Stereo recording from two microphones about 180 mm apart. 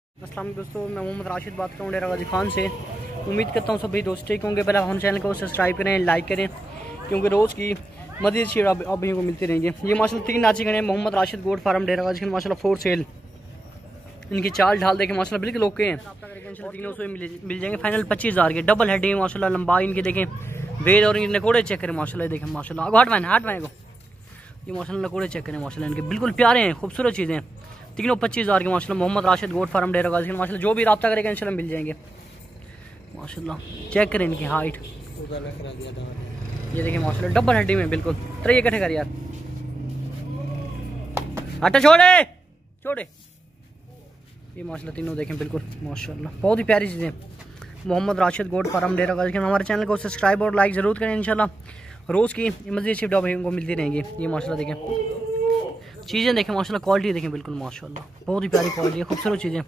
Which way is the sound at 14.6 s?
5° left (ahead or behind).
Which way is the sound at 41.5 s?
5° left (ahead or behind).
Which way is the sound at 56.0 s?
Centre (ahead or behind).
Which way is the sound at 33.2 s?
5° left (ahead or behind).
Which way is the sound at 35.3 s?
80° left.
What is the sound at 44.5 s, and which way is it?
Speech, 5° left (ahead or behind).